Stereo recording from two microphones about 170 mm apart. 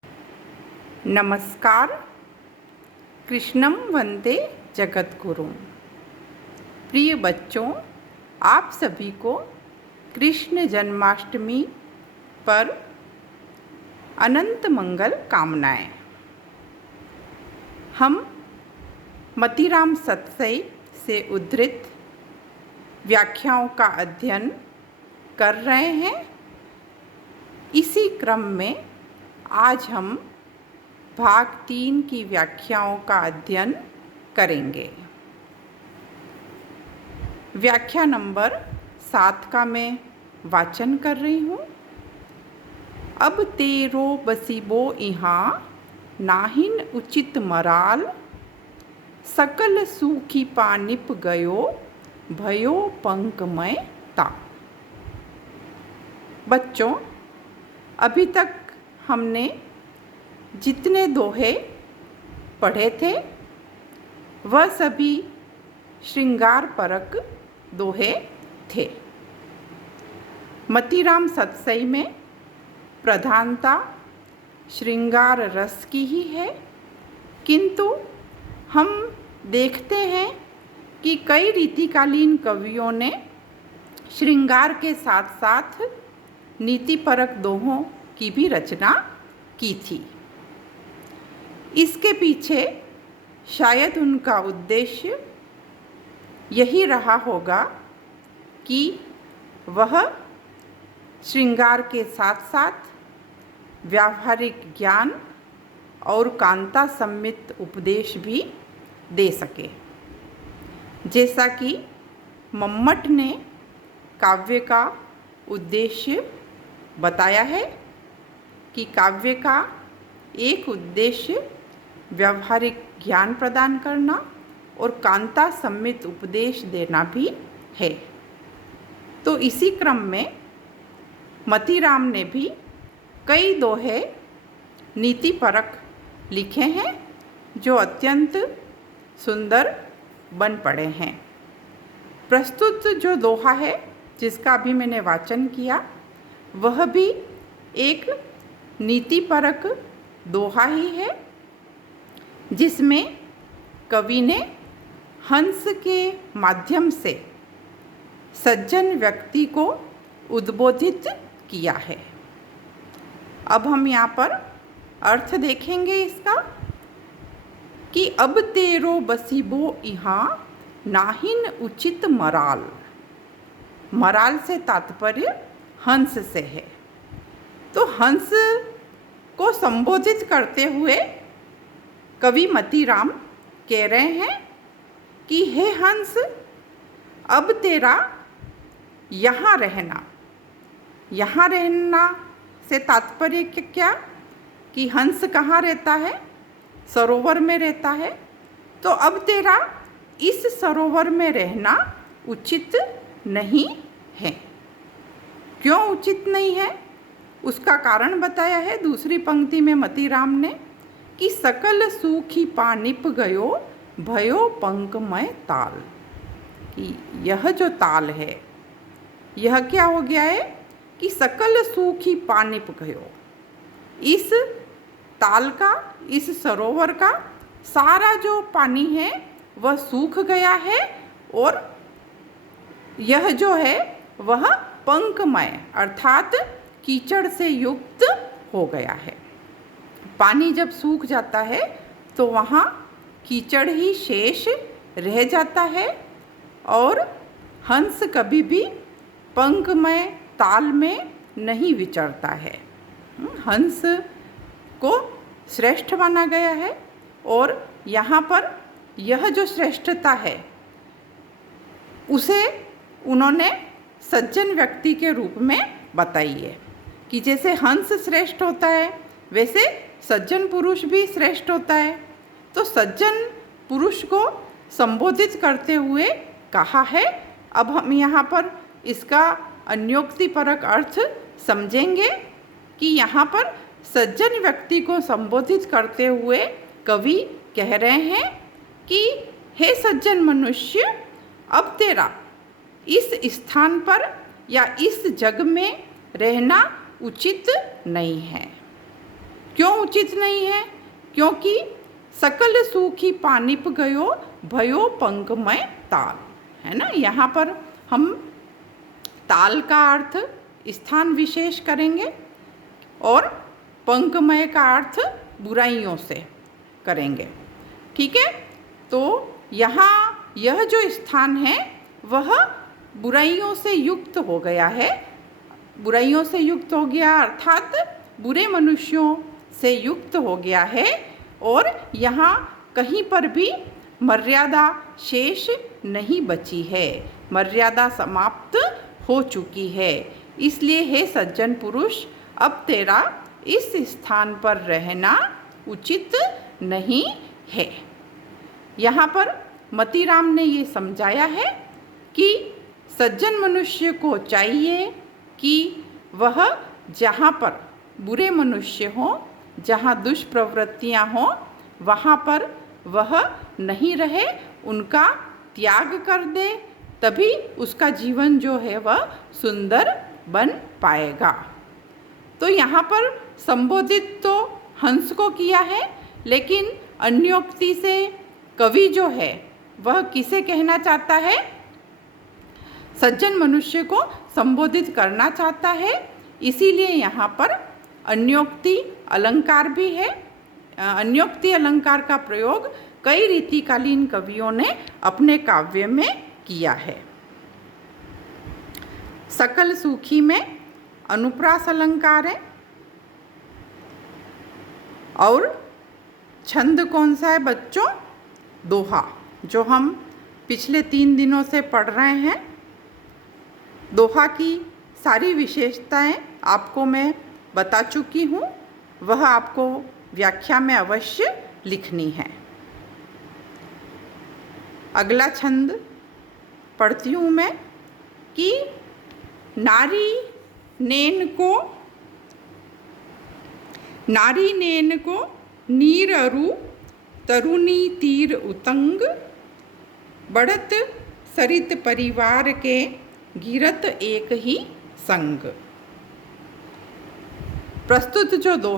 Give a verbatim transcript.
नमस्कार. कृष्णं वंदे जगद्गुरुं. प्रिय बच्चों, आप सभी को कृष्ण जन्माष्टमी पर अनंत मंगल कामनाएं. हम मतिराम सतसई से उद्धृत व्याख्याओं का अध्ययन कर रहे हैं. इसी क्रम में आज हम भाग तीन की व्याख्याओं का अध्ययन करेंगे. व्याख्या नंबर सात का मैं वाचन कर रही हूँ. अब तेरो बसीबो इहाँ नाहिन उचित मराल, सकल सूखी पानिप गयो भयो पंकमय ता. बच्चों, अभी तक हमने जितने दोहे पढ़े थे वह सभी श्रृंगार परक दोहे थे. मतिराम सतसई में प्रधानता श्रृंगार रस की ही है, किंतु हम देखते हैं कि कई रीतिकालीन कवियों ने श्रृंगार के साथ साथ नीतिपरक दोहों की भी रचना की थी. इसके पीछे शायद उनका उद्देश्य यही रहा होगा कि वह श्रृंगार के साथ साथ व्यावहारिक ज्ञान और कांता सम्मित उपदेश भी दे सके. जैसा कि मम्मट ने काव्य का उद्देश्य बताया है कि काव्य का एक उद्देश्य व्यावहारिक ज्ञान प्रदान करना और कांता सम्मित उपदेश देना भी है. तो इसी क्रम में मतिराम ने भी कई दोहे नीतिपरक लिखे हैं जो अत्यंत सुंदर बन पड़े हैं. प्रस्तुत जो दोहा है जिसका अभी मैंने वाचन किया वह भी एक नीतिपरक दोहा ही है, जिसमें कवि ने हंस के माध्यम से सज्जन व्यक्ति को उद्बोधित किया है. अब हम यहाँ पर अर्थ देखेंगे इसका कि अब तेरो बसीबो इहाँ नाहिन उचित मराल. मराल से तात्पर्य हंस से है. तो हंस को संबोधित करते हुए कवि मतिराम कह रहे हैं कि हे हंस, अब तेरा यहाँ रहना. यहाँ रहना से तात्पर्य क्या कि हंस कहाँ रहता है? सरोवर में रहता है. तो अब तेरा इस सरोवर में रहना उचित नहीं है. क्यों उचित नहीं है? उसका कारण बताया है दूसरी पंक्ति में मतिराम ने कि सकल सूखी पानिप गयो भयो पंकमय ताल. कि यह जो ताल है यह क्या हो गया है कि सकल सूखी पानिप गयो. इस ताल का, इस सरोवर का सारा जो पानी है वह सूख गया है और यह जो है वह पंकमय अर्थात कीचड़ से युक्त हो गया है। पानी जब सूख जाता है तो वहाँ कीचड़ ही शेष रह जाता है और हंस कभी भी पंकमय ताल में नहीं विचरता है। हंस को श्रेष्ठ माना गया है और यहाँ पर यह जो श्रेष्ठता है उसे उन्होंने सज्जन व्यक्ति के रूप में बताई है कि जैसे हंस श्रेष्ठ होता है वैसे सज्जन पुरुष भी श्रेष्ठ होता है। तो सज्जन पुरुष को संबोधित करते हुए कहा है। अब हम यहाँ पर इसका अन्योक्तिपरक अर्थ समझेंगे कि यहाँ पर सज्जन व्यक्ति को संबोधित करते हुए कवि कह रहे हैं कि हे सज्जन मनुष्य, अब तेरा इस स्थान पर या इस जग में रहना उचित नहीं है। क्यों उचित नहीं है? क्योंकि सकल सूखी पानिप गयो भयो पंकमय ताल, है ना। यहाँ पर हम ताल का अर्थ स्थान विशेष करेंगे और पंकमय का अर्थ बुराइयों से करेंगे, ठीक है। तो यहाँ यह जो स्थान है वह बुराइयों से युक्त हो गया है। बुराइयों से युक्त हो गया अर्थात बुरे मनुष्यों से युक्त हो गया है और यहाँ कहीं पर भी मर्यादा शेष नहीं बची है, मर्यादा समाप्त हो चुकी है। इसलिए हे सज्जन पुरुष, अब तेरा इस स्थान पर रहना उचित नहीं है। यहाँ पर मतीराम ने ये समझाया है कि सज्जन मनुष्य को चाहिए कि वह जहाँ पर बुरे मनुष्य हों, जहाँ दुष्प्रवृत्तियाँ हों, वहाँ पर वह नहीं रहे, उनका त्याग कर दे, तभी उसका जीवन जो है वह सुंदर बन पाएगा। तो यहाँ पर संबोधित तो हंस को किया है, लेकिन अन्योक्ति से कवि जो है वह किसे कहना चाहता है? सज्जन मनुष्य को संबोधित करना चाहता है। इसीलिए यहाँ पर अन्योक्ति अलंकार भी है। अन्योक्ति अलंकार का प्रयोग कई रीतिकालीन कवियों ने अपने काव्य में किया है। सकल सूखी में अनुप्रास अलंकार है और छंद कौन सा है बच्चों? दोहा, जो हम पिछले तीन दिनों से पढ़ रहे हैं। दोहा की सारी विशेषताएं आपको मैं बता चुकी हूँ, वह आपको व्याख्या में अवश्य लिखनी है। अगला छंद पढ़ती हूँ मैं कि नारी नेन को नारी नेन को नीर अरु तरुणी तीर उतंग बढ़त सरित परिवार के गिरत एक ही संग। प्रस्तुत जो दोहा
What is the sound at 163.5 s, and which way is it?
A woman's voice, 20° right (ahead or behind).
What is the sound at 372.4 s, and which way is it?
A woman's voice, 30° right (ahead or behind).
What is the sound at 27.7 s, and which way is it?
A woman's voice, 25° right (ahead or behind).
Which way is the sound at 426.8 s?
25° right (ahead or behind).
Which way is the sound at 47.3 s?
25° right (ahead or behind).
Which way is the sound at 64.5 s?
25° right (ahead or behind).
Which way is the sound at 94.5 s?
25° right (ahead or behind).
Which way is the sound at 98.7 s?
25° right (ahead or behind).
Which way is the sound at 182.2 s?
20° right (ahead or behind).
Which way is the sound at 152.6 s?
25° right (ahead or behind).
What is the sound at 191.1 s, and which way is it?
A woman's voice, 20° right (ahead or behind).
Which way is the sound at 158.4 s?
25° right (ahead or behind).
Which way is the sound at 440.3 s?
35° right (ahead or behind).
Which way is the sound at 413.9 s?
25° right (ahead or behind).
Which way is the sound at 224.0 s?
25° right (ahead or behind).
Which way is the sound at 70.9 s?
25° right (ahead or behind).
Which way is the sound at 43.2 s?
25° right (ahead or behind).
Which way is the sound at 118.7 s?
25° right (ahead or behind).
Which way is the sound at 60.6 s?
25° right (ahead or behind).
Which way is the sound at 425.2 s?
25° right (ahead or behind).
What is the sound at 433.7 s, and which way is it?
A woman's voice, 40° right (ahead or behind).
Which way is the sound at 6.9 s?
20° right (ahead or behind).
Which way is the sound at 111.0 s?
25° right (ahead or behind).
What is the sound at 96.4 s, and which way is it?
A woman's voice, 25° right (ahead or behind).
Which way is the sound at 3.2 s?
25° right (ahead or behind).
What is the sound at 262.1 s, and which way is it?
A woman's voice, 25° right (ahead or behind).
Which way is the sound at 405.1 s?
25° right (ahead or behind).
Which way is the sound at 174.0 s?
25° right (ahead or behind).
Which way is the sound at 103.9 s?
25° right (ahead or behind).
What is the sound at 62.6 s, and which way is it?
A woman's voice, 25° right (ahead or behind).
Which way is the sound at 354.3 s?
30° right (ahead or behind).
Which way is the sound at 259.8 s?
20° right (ahead or behind).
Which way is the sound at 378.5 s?
30° right (ahead or behind).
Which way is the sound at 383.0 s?
30° right (ahead or behind).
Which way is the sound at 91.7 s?
25° right (ahead or behind).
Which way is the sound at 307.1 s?
30° right (ahead or behind).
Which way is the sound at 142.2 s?
25° right (ahead or behind).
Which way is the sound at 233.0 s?
25° right (ahead or behind).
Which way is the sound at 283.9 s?
25° right (ahead or behind).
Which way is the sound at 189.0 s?
20° right (ahead or behind).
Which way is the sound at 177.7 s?
25° right (ahead or behind).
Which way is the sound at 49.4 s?
25° right (ahead or behind).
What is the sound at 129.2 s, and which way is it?
A woman's voice, 25° right (ahead or behind).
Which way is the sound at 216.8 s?
20° right (ahead or behind).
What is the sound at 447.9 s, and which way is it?
Speech, 30° right (ahead or behind).